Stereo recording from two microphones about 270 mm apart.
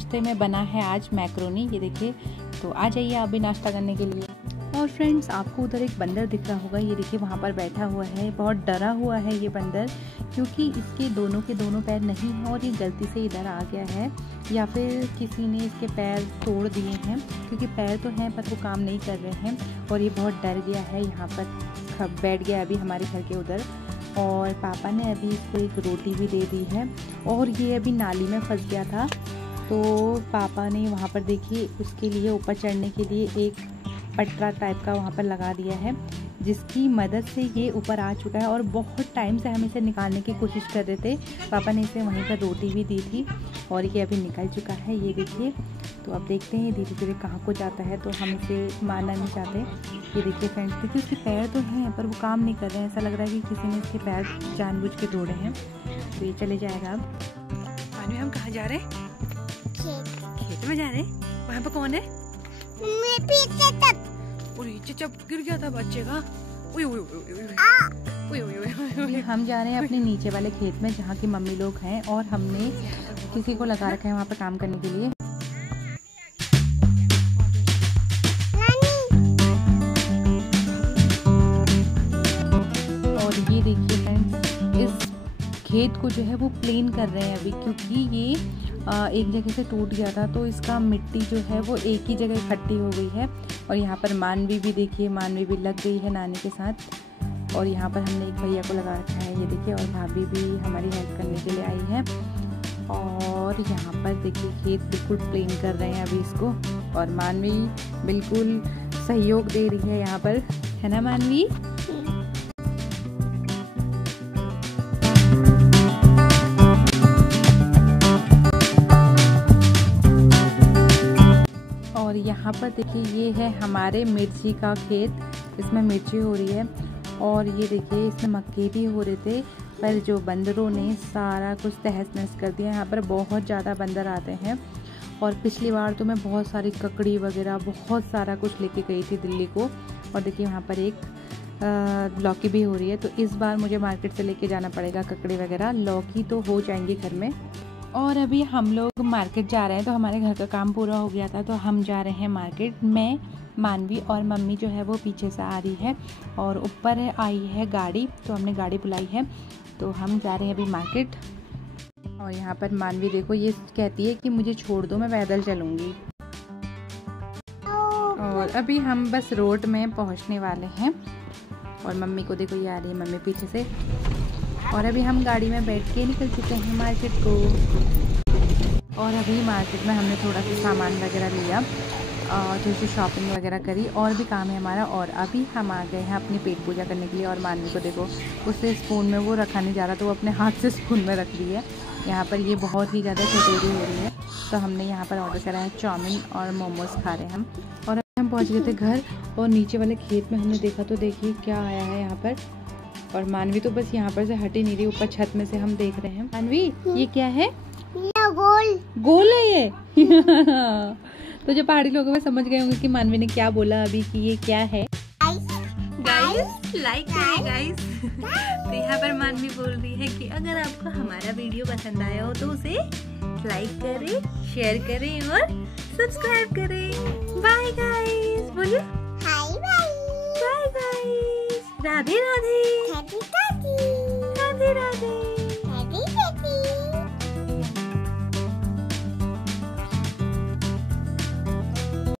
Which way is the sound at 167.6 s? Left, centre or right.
Centre.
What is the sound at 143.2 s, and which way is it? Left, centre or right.
Speech, centre.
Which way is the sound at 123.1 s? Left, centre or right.
Centre.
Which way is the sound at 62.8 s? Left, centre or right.
Centre.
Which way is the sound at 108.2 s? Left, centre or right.
Centre.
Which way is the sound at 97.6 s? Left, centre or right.
Centre.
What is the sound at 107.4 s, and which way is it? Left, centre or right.
Speech, centre.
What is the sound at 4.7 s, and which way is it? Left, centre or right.
Speech, centre.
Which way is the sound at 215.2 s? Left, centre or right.
Centre.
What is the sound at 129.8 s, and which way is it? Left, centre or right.
Speech, centre.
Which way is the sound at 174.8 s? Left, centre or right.
Centre.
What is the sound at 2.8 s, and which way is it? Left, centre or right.
Speech, centre.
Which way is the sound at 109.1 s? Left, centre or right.
Centre.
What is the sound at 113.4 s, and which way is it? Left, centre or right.
Music, centre.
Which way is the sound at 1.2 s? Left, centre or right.
Centre.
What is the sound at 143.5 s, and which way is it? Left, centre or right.
Speech, centre.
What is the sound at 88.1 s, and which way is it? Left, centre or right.
Music, centre.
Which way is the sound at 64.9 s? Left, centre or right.
Centre.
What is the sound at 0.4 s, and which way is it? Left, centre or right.
Speech, centre.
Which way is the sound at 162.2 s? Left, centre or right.
Centre.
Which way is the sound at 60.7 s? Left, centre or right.
Centre.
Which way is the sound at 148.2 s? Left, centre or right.
Left.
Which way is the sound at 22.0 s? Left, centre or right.
Centre.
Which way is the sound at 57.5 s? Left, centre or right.
Centre.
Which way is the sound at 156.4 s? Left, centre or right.
Centre.